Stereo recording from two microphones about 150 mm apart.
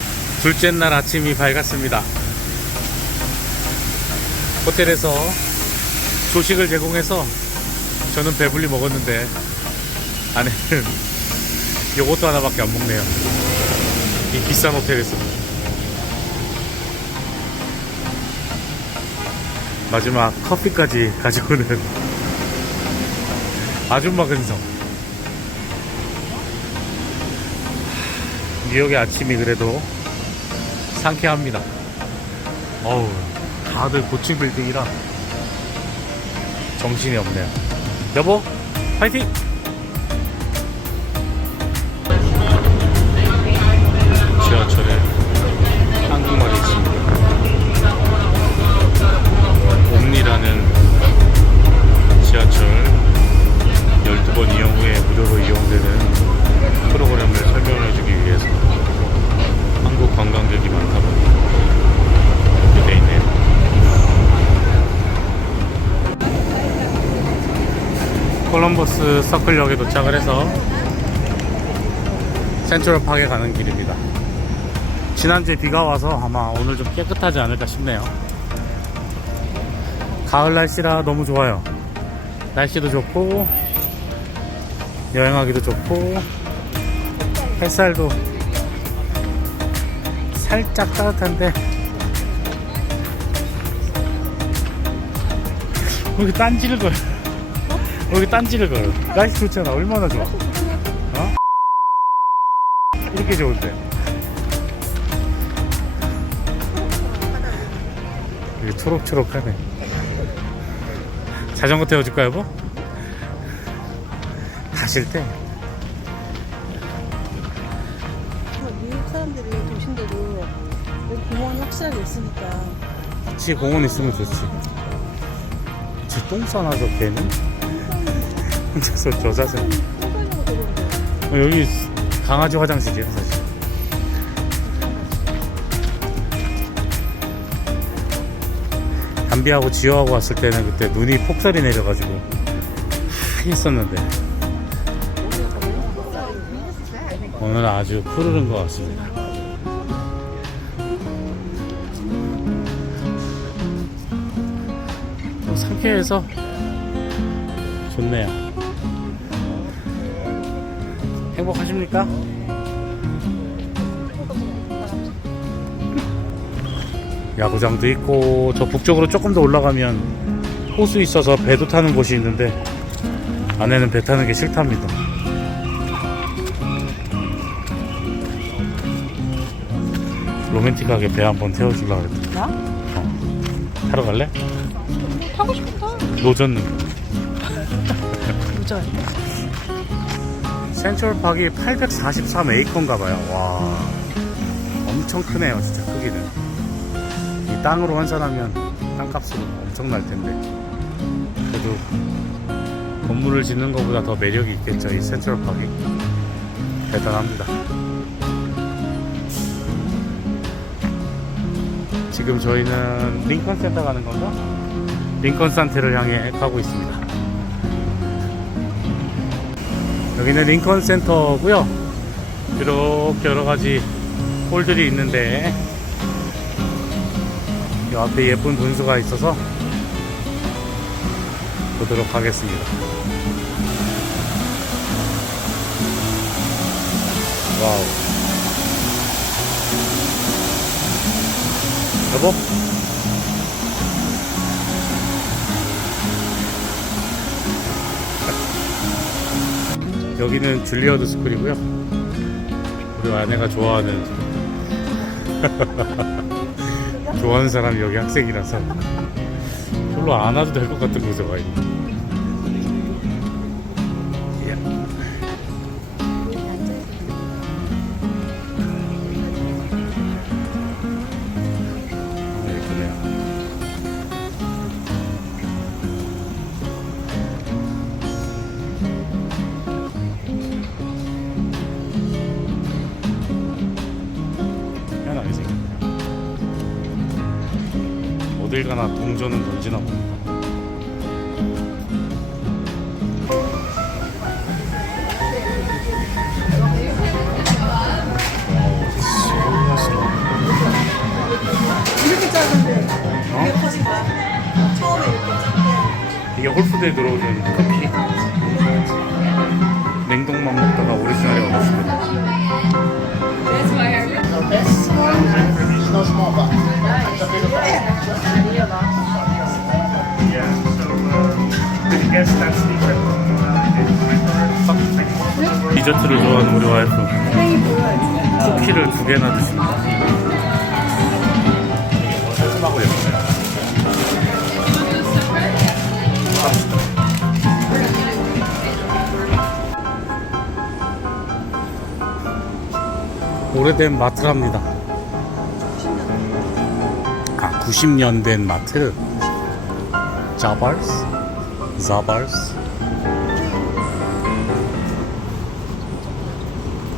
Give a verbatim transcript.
둘째 날 아침이 밝았습니다. 호텔에서 조식을 제공해서 저는 배불리 먹었는데 아내는 요것도 하나밖에 안 먹네요. 이 비싼 호텔에서. 마지막 커피까지 가져오는 아줌마 근성. 뉴욕의 아침이 그래도 상쾌합니다. 어우, 다들 고층 빌딩이라 정신이 없네요. 여보, 파이팅! 지하철에 한국말이 있습니다. 옴니라는 지하철 열두 번 이용 후에 무료로 이용되는 프로그램을 설명을 해주기 위해서 한국 관광객이 많다 보니 이렇게 돼 있네요. 콜럼버스 서클역에 도착을 해서 센트럴파크에 가는 길입니다. 지난주에 비가 와서 아마 오늘 좀 깨끗하지 않을까 싶네요. 가을 날씨라 너무 좋아요. 날씨도 좋고 여행하기도 좋고 햇살도 살짝 따뜻한데 여기 딴지를 걸 여기 딴지를 걸 날씨 좋잖아. 얼마나 좋아. 어? 이렇게 좋은데 여기 초록초록하네. 자전거 태워줄까 여보? 가실 때 미국 사람들이 도심대로 여기 공원이 확실하게 있으니까. 그치, 공원 있으면 좋지. 쟤 똥 싸나 저 걔는? 혼자서 저 자세. 어, 여기 강아지 화장실이야 사실. 담비하고 지효하고 왔을 때는 그때 눈이 폭설이 내려가지고 하했었는데 오늘 아주 푸르른 것 같습니다. 상쾌해서 좋네요. 행복하십니까? 야구장도 있고 저 북쪽으로 조금 더 올라가면 호수 있어서 배도 타는 곳이 있는데 아내는 배 타는 게 싫답니다. 로맨틱하게 배 한번 태워주려고 그랬더니 나? 어. 타러 갈래? 타고 싶다. 노젓는 거. 노젓. 센트럴파크이 팔백사십삼 에이커인가봐요. 와, 엄청 크네요. 진짜 크기는. 이 땅으로 환산하면 땅값으로 엄청날 텐데, 그래도 건물을 짓는 것보다 더 매력이 있겠죠. 이 센트럴파크이 대단합니다. 지금 저희는 링컨 센터 가는 건가? 링컨 센터를 향해 가고 있습니다. 여기는 링컨 센터고요. 이렇게 여러가지 홀들이 있는데, 이 앞에 예쁜 분수가 있어서 보도록 하겠습니다. 와우. 여보? 여기는 줄리어드 스쿨이고요. 우리 아내가 좋아하는 좋아하는 사람이 여기 학생이라서 별로 안 와도 될 것 같은 곳에 와 있네. 어딜 가나 동전은 던지나 봅니다. 이렇게 작은데 어? 이게 커진 거야? 처음에 이렇게 작은데 이게 홀푸드에 들어오는 커피. 냉동만 먹다가 오리지널이 얻었습니다. This one is no small box. It's a bit of a yeah. So uh, I guess that's the 디저트를 좋아하는 우리 와이프 쿠키를 두 개나 드십니다. 깔끔하고 예쁘네요. 갑시다. 오래된 마트랍니다. 아, 구십 년 된 마트. 자발스? 자발스?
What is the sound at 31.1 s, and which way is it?
Speech, 5° left (ahead or behind).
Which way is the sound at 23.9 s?
10° left (ahead or behind).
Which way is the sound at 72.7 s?
25° left (ahead or behind).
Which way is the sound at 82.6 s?
30° left (ahead or behind).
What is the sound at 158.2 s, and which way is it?
Music, centre (ahead or behind).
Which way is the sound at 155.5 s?
30° left (ahead or behind).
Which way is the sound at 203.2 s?
30° left (ahead or behind).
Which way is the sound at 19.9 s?
15° left (ahead or behind).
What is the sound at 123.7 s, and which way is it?
Speech, 20° left (ahead or behind).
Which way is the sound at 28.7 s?
5° left (ahead or behind).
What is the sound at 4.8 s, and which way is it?
Speech, centre (ahead or behind).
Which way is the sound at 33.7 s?
15° left (ahead or behind).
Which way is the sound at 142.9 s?
10° left (ahead or behind).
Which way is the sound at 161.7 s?
20° right (ahead or behind).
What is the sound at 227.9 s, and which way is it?
Speech, 15° left (ahead or behind).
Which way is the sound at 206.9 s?
20° left (ahead or behind).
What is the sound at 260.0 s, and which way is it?
Speech, 35° left (ahead or behind).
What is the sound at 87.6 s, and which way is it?
Speech, 15° left (ahead or behind).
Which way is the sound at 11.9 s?
Centre (ahead or behind).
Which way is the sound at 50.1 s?
Centre (ahead or behind).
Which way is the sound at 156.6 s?
Centre (ahead or behind).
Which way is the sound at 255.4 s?
30° left (ahead or behind).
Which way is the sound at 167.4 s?
20° left (ahead or behind).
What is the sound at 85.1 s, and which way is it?
Speech, 25° left (ahead or behind).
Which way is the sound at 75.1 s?
20° left (ahead or behind).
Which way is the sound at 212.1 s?
25° left (ahead or behind).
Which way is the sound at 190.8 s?
20° left (ahead or behind).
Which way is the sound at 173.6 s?
10° left (ahead or behind).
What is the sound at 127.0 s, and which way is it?
Speech, 20° left (ahead or behind).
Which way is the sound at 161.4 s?
5° right (ahead or behind).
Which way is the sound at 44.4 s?
5° left (ahead or behind).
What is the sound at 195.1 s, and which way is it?
Speech, 20° left (ahead or behind).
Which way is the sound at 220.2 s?
20° left (ahead or behind).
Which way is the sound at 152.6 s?
Centre (ahead or behind).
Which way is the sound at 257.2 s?
25° left (ahead or behind).